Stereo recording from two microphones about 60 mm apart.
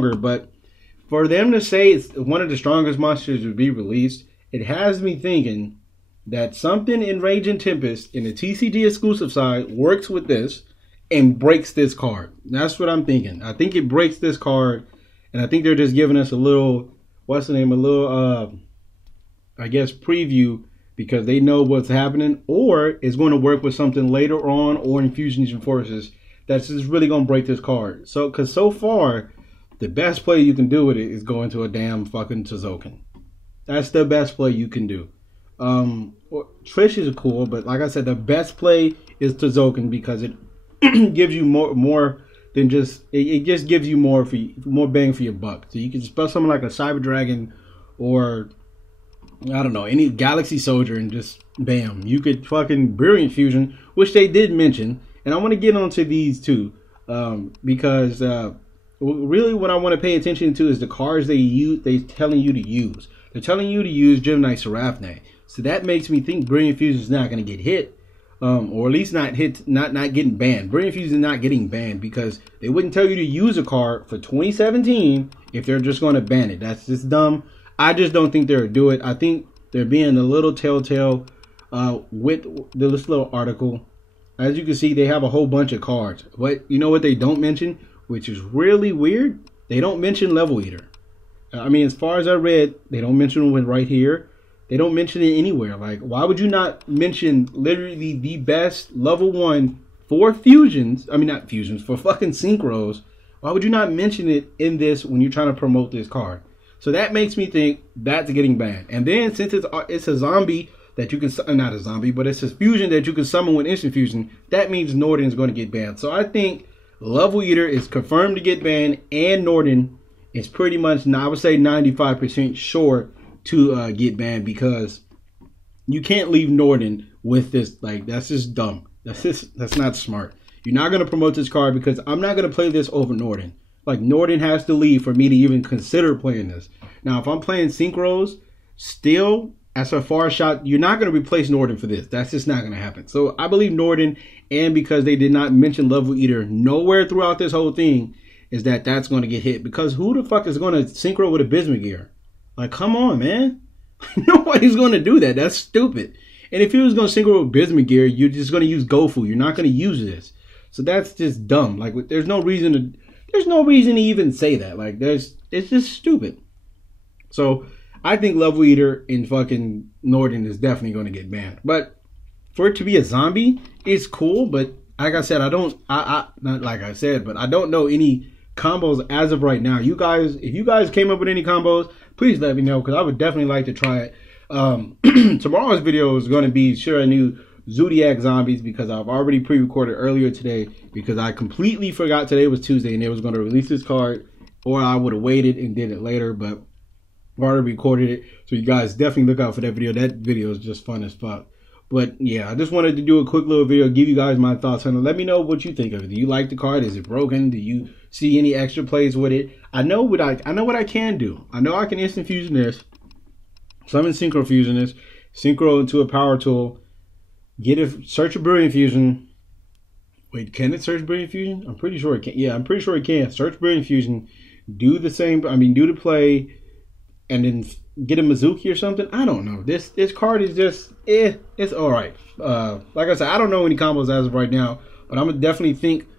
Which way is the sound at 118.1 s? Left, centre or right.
Centre.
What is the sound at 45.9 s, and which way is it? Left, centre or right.
Speech, left.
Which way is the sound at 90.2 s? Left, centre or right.
Left.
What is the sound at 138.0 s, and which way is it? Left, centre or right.
Speech, left.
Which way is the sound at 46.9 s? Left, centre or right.
Centre.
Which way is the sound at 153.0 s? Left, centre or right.
Left.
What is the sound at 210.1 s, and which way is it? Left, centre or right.
Speech, left.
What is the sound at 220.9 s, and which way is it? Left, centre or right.
Speech, left.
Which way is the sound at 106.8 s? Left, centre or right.
Centre.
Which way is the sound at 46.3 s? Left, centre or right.
Centre.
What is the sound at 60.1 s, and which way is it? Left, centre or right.
Speech, left.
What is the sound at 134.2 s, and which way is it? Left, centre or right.
Speech, left.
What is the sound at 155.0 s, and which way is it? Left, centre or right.
Speech, left.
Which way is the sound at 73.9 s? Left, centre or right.
Left.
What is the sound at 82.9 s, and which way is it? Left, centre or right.
Speech, left.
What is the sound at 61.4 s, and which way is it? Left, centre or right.
Speech, left.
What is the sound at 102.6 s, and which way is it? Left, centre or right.
Speech, left.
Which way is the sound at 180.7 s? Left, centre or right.
Left.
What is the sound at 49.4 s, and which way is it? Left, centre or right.
Speech, left.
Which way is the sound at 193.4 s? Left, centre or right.
Left.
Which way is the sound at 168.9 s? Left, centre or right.
Left.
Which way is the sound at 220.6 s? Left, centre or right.
Left.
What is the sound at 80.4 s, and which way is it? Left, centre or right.
Speech, centre.